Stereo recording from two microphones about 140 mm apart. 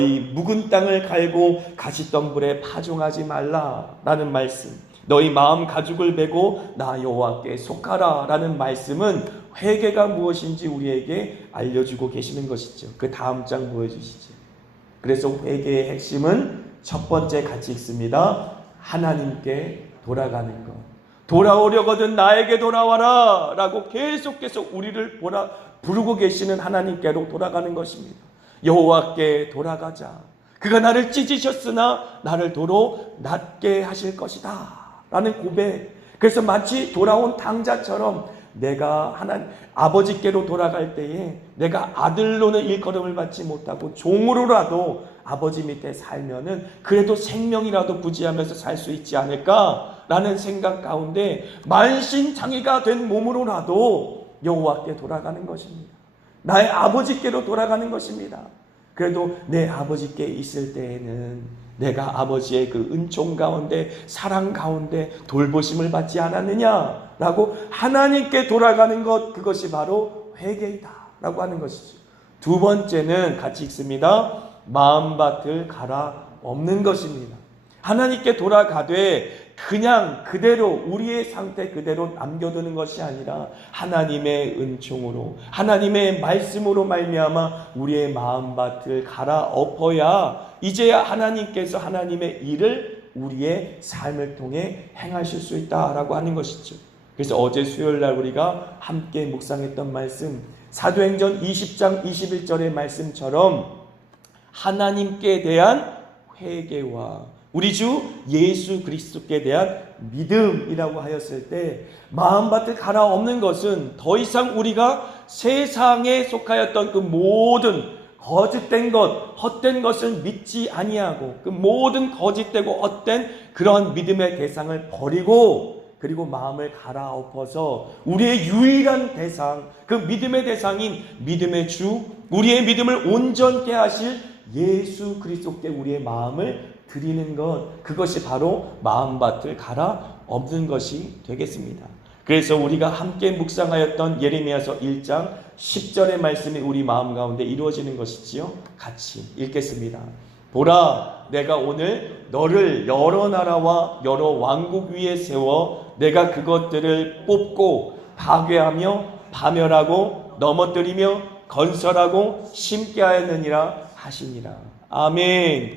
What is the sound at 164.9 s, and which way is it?
A man's voice, 5° left (ahead or behind).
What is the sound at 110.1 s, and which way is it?
A man's voice, 20° left (ahead or behind).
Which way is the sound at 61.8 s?
Centre (ahead or behind).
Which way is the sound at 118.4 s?
15° left (ahead or behind).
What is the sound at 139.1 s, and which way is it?
A man's voice, 5° right (ahead or behind).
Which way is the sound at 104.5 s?
10° left (ahead or behind).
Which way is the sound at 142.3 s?
5° left (ahead or behind).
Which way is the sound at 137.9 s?
25° left (ahead or behind).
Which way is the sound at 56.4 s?
15° left (ahead or behind).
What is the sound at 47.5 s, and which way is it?
A man's voice, 5° left (ahead or behind).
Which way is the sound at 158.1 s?
10° left (ahead or behind).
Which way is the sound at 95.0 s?
10° left (ahead or behind).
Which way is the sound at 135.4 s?
25° left (ahead or behind).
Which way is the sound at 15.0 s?
15° left (ahead or behind).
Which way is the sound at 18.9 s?
20° left (ahead or behind).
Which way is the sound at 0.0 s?
15° left (ahead or behind).